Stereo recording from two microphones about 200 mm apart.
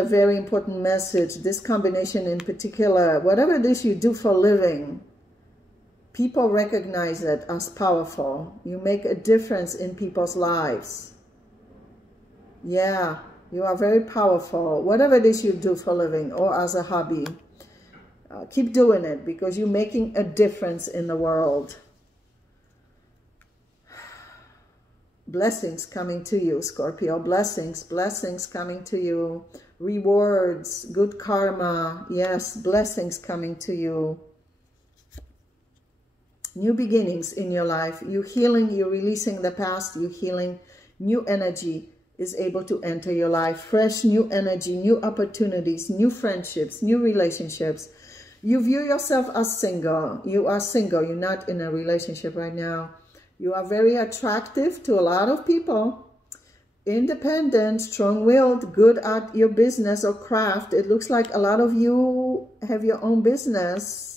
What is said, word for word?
A very important message, this combination in particular, whatever it is you do for a living, people recognize it as powerful. You make a difference in people's lives. Yeah, you are very powerful. Whatever it is you do for a living or as a hobby, uh, keep doing it because you're making a difference in the world. Blessings coming to you, Scorpio. Blessings, blessings coming to you. Rewards, good karma. Yes, blessings coming to you. New beginnings in your life. You're healing, you're releasing the past, you're healing. New energy is able to enter your life. Fresh new energy, new opportunities, new friendships, new relationships. You view yourself as single. You are single. You're not in a relationship right now. You are very attractive to a lot of people. Independent, strong-willed, good at your business or craft. It looks like a lot of you have your own business.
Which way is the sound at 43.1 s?
15° left (ahead or behind).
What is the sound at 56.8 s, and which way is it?
Speech, 15° left (ahead or behind).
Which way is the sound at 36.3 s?
15° left (ahead or behind).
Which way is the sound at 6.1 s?
15° left (ahead or behind).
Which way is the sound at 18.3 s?
15° left (ahead or behind).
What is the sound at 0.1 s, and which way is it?
Speech, 15° left (ahead or behind).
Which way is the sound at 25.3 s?
15° left (ahead or behind).